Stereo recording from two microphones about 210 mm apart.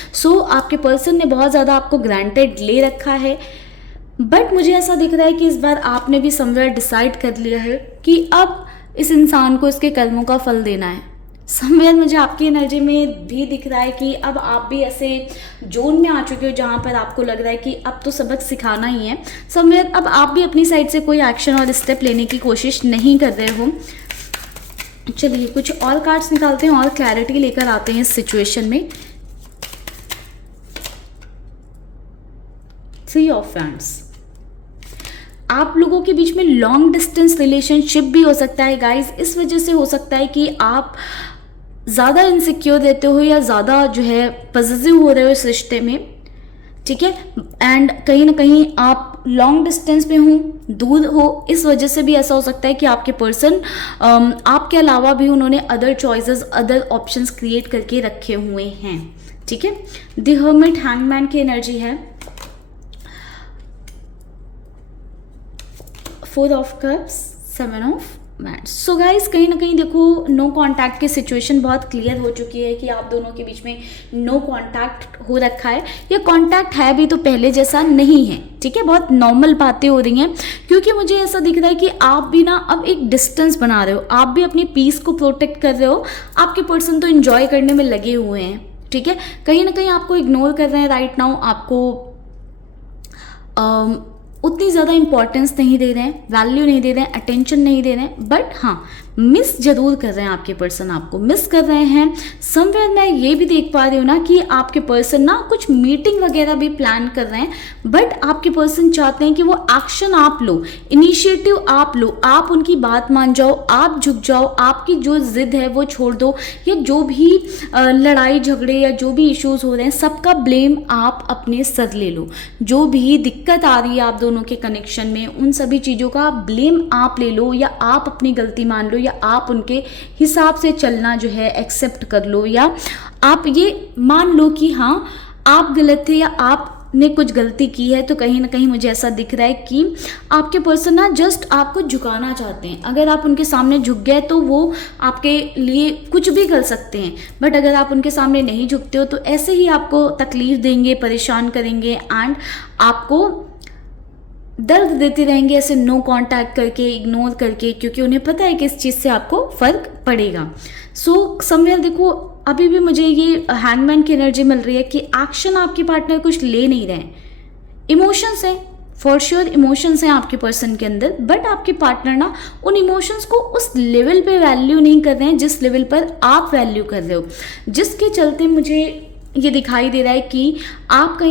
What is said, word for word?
सो so, आपके person ने बहुत ज़्यादा आपको ग्रांटेड ले रखा है, बट मुझे ऐसा दिख रहा है कि इस बार आपने भी समवेयर डिसाइड कर लिया है कि अब इस इंसान को इसके कर्मों का फल देना है। समवेयर मुझे आपकी एनर्जी में भी दिख रहा है कि अब आप भी ऐसे जोन में आ चुके हो जहाँ पर आपको लग रहा है कि अब तो सबक सिखाना ही है। समवेयर अब आप भी अपनी साइड से कोई एक्शन और स्टेप लेने की कोशिश नहीं कर रहे हो। चलिए कुछ और कार्ड्स निकालते हैं और क्लैरिटी लेकर आते हैं इस सिचुएशन में। थ्री ऑफ वैंड्स, आप लोगों के बीच में लॉन्ग डिस्टेंस रिलेशनशिप भी हो सकता है गाइस। इस वजह से हो सकता है कि आप ज़्यादा इनसिक्योर रहते हो या ज़्यादा जो है पॉजिटिव हो रहे हो इस रिश्ते में, ठीक है। एंड कहीं ना कहीं आप लॉन्ग डिस्टेंस पे हो, दूर हो, इस वजह से भी ऐसा हो सकता है कि आपके पर्सन आपके अलावा भी उन्होंने other choices, other options create करके रखे हुए हैं, ठीक है। द हर्मिट, हैंगमैन की एनर्जी है, four of cups, seven of wands. So guys कहीं ना कहीं देखो नो कांटेक्ट की सिचुएशन बहुत क्लियर हो चुकी है कि आप दोनों के बीच में नो कांटेक्ट हो रखा है, या कांटेक्ट है भी तो पहले जैसा नहीं है, ठीक है। बहुत नॉर्मल बातें हो रही हैं, क्योंकि मुझे ऐसा दिख रहा है कि आप भी ना अब एक डिस्टेंस बना रहे हो, आप भी अपनी पीस को प्रोटेक्ट कर रहे हो। आपके पर्सन तो एंजॉय करने में लगे हुए हैं, ठीक है। कहीं ना कहीं आपको इग्नोर कर रहे हैं राइट नाउ, आपको um, उतनी ज़्यादा इंपॉर्टेंस नहीं दे रहे हैं, वैल्यू नहीं दे रहे हैं, अटेंशन नहीं दे रहे हैं, बट हाँ मिस जरूर कर रहे हैं। आपके पर्सन आपको मिस कर रहे हैं। समवेयर मैं ये भी देख पा रही हूँ ना कि आपके पर्सन ना कुछ मीटिंग वगैरह भी प्लान कर रहे हैं, बट आपके पर्सन चाहते हैं कि वो एक्शन आप लो, इनिशिएटिव आप लो, आप उनकी बात मान जाओ, आप झुक जाओ, आपकी जो जिद है वो छोड़ दो, या जो भी लड़ाई झगड़े या जो भी इश्यूज हो रहे हैं सबका ब्लेम आप अपने सर ले लो। जो भी दिक्कत आ रही है आप दोनों के कनेक्शन में, उन सभी चीज़ों का ब्लेम आप ले लो, या आप अपनी गलती मान लो, या आप उनके हिसाब से चलना जो है एक्सेप्ट कर लो, या आप ये मान लो कि हाँ आप गलत थे या आपने कुछ गलती की है। तो कहीं ना कहीं मुझे ऐसा दिख रहा है कि आपके पर्सन ना जस्ट आपको झुकाना चाहते हैं। अगर आप उनके सामने झुक गए तो वो आपके लिए कुछ भी कर सकते हैं, बट अगर आप उनके सामने नहीं झुकते हो तो ऐसे ही आपको तकलीफ देंगे, परेशान करेंगे, एंड आपको दर्द देते रहेंगे ऐसे नो कांटेक्ट करके, इग्नोर करके, क्योंकि उन्हें पता है कि इस चीज़ से आपको फ़र्क पड़ेगा। सो so, समवेयर देखो अभी भी मुझे ये हैंगमैन की एनर्जी मिल रही है कि एक्शन आपके पार्टनर कुछ ले नहीं रहे हैं। इमोशंस हैं, फॉर श्योर इमोशंस हैं आपके पर्सन के अंदर, बट आपके पार्टनर ना उन इमोशंस को उस लेवल पे वैल्यू नहीं कर रहे हैं जिस लेवल पर आप वैल्यू कर रहे हो, जिसके चलते मुझे ये दिखाई दे रहा है कि आप कहीं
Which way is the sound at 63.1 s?
60° left (ahead or behind).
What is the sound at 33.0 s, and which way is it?
A woman's voice, 60° left (ahead or behind).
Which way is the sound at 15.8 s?
55° left (ahead or behind).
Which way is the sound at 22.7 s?
60° left (ahead or behind).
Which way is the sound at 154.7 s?
55° left (ahead or behind).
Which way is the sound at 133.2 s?
45° left (ahead or behind).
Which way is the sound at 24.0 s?
35° left (ahead or behind).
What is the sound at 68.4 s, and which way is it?
A woman's voice, 60° left (ahead or behind).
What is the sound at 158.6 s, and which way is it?
A woman's voice, 40° left (ahead or behind).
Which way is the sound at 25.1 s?
60° left (ahead or behind).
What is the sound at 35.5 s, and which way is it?
A woman's voice, 60° left (ahead or behind).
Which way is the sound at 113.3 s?
45° left (ahead or behind).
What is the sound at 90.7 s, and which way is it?
A woman's voice, 45° left (ahead or behind).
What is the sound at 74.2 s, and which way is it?
A woman's voice, 60° left (ahead or behind).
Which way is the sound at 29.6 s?
30° left (ahead or behind).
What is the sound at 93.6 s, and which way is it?
A woman's voice, 50° left (ahead or behind).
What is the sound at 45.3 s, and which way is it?
A woman's voice, 60° left (ahead or behind).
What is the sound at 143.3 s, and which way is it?
A woman's voice, 50° left (ahead or behind).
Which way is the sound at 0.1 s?
60° left (ahead or behind).